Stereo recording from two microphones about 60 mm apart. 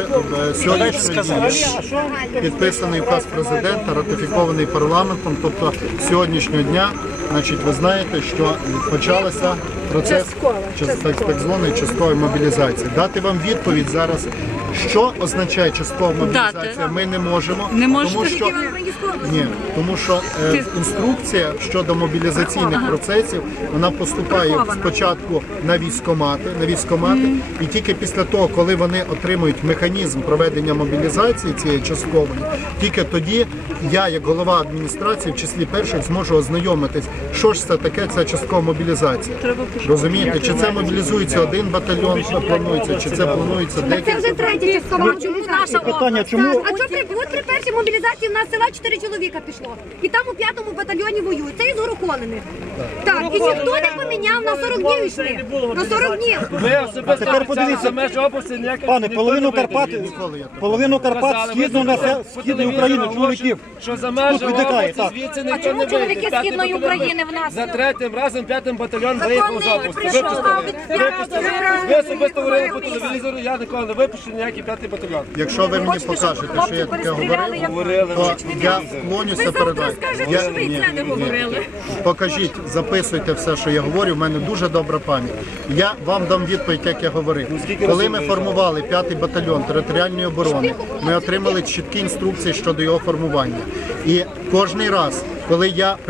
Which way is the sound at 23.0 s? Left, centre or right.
Right.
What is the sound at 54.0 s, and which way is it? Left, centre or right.
Speech, right.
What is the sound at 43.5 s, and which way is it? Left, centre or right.
Speech, right.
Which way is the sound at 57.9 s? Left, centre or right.
Centre.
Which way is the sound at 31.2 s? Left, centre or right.
Right.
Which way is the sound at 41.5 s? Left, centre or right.
Right.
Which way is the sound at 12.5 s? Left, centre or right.
Right.